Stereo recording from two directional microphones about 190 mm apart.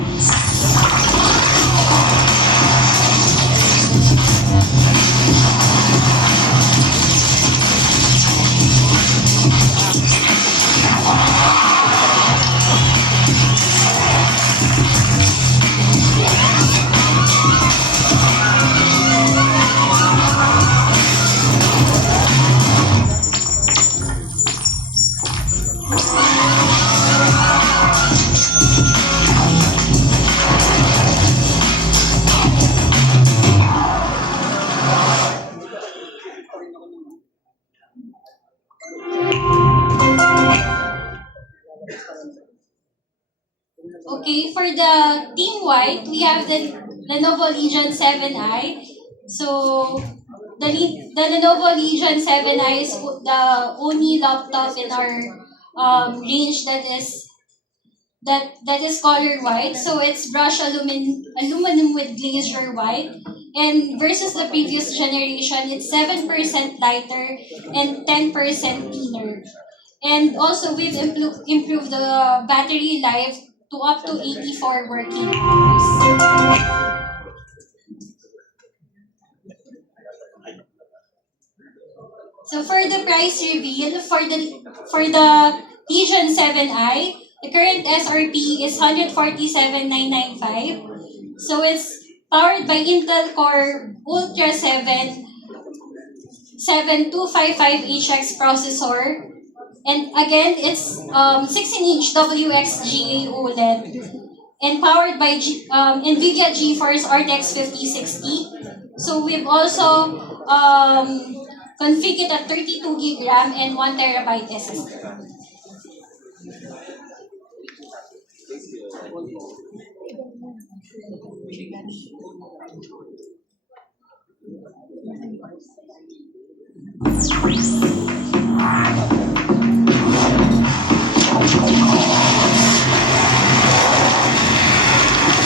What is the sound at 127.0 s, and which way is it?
Music, 25° left (ahead or behind).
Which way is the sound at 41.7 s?
10° right (ahead or behind).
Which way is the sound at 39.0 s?
25° left (ahead or behind).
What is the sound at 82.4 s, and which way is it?
A woman's voice, 25° left (ahead or behind).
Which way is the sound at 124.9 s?
5° left (ahead or behind).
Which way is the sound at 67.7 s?
25° left (ahead or behind).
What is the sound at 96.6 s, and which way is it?
A woman's voice, 25° left (ahead or behind).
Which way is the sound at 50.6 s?
25° left (ahead or behind).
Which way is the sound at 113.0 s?
25° left (ahead or behind).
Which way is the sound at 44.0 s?
25° left (ahead or behind).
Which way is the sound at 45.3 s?
25° left (ahead or behind).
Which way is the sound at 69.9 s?
25° left (ahead or behind).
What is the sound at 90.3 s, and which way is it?
A woman's voice, 25° left (ahead or behind).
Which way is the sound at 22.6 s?
25° left (ahead or behind).